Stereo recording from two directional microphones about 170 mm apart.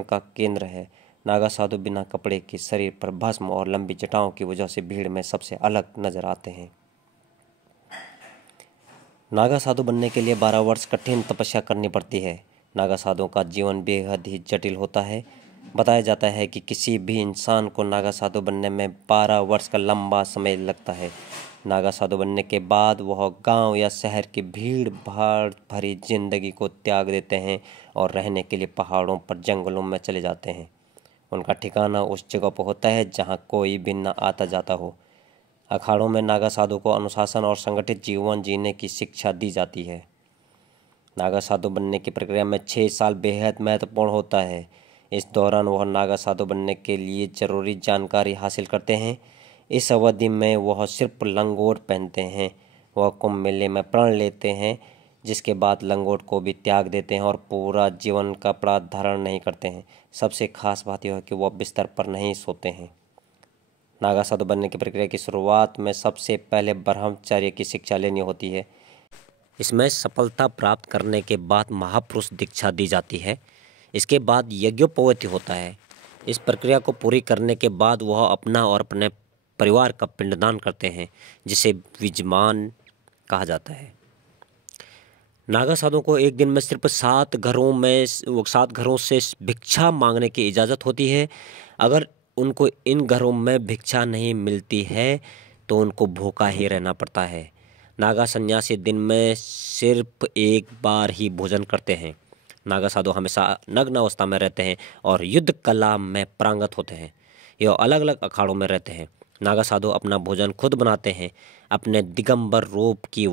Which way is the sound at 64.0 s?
30° right (ahead or behind).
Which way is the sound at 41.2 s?
30° right (ahead or behind).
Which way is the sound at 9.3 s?
35° right (ahead or behind).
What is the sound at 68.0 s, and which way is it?
Speech, 30° right (ahead or behind).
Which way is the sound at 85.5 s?
55° right (ahead or behind).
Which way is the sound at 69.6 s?
60° right (ahead or behind).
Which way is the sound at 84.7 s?
50° right (ahead or behind).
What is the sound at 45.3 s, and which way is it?
Speech, 30° right (ahead or behind).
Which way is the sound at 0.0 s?
35° right (ahead or behind).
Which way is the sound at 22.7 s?
35° right (ahead or behind).